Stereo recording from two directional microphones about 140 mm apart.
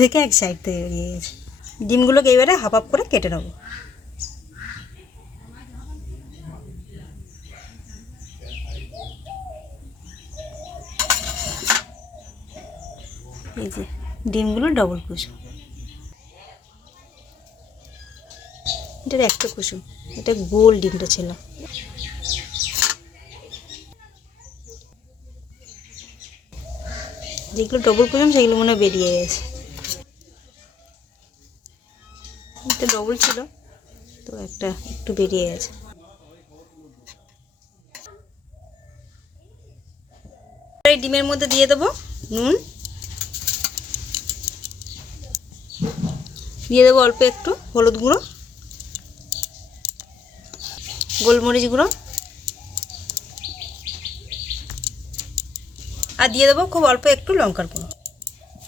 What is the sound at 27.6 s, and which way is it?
Speech, 30° left (ahead or behind).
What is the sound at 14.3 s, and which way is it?
A woman's voice, 5° left (ahead or behind).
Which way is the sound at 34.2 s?
15° left (ahead or behind).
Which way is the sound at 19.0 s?
25° left (ahead or behind).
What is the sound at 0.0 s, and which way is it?
Speech, 25° left (ahead or behind).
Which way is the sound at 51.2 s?
Centre (ahead or behind).